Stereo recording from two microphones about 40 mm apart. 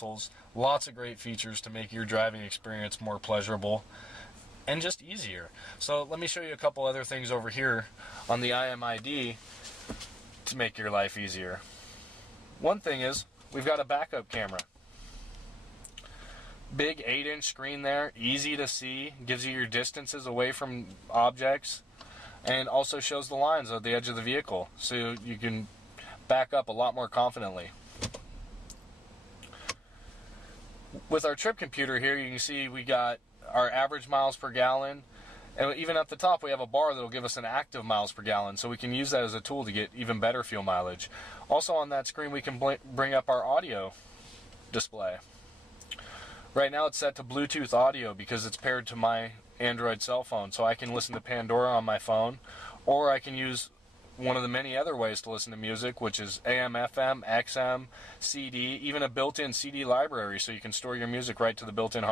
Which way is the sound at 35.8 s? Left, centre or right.
Left.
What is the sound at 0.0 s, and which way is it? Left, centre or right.
Speech, left.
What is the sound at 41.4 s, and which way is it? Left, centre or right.
Speech, left.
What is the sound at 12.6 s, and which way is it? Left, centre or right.
Speech, left.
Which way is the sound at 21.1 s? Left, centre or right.
Left.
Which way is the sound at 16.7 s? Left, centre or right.
Left.